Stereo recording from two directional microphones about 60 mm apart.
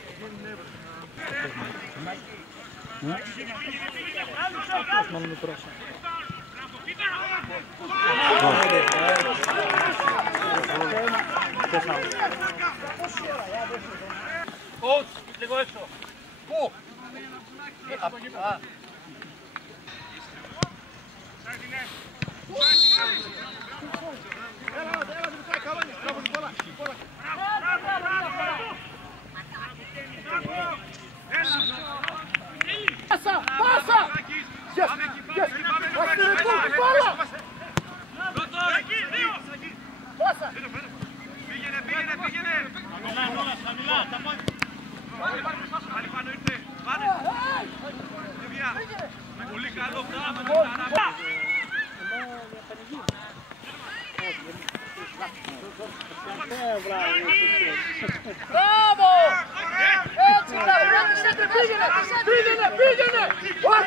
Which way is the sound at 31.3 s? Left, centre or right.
Right.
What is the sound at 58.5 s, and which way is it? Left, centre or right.
Rowboat, left.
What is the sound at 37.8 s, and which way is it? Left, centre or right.
Basketball bounce, centre.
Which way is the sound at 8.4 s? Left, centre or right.
Left.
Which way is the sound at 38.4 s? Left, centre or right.
Centre.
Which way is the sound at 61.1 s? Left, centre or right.
Right.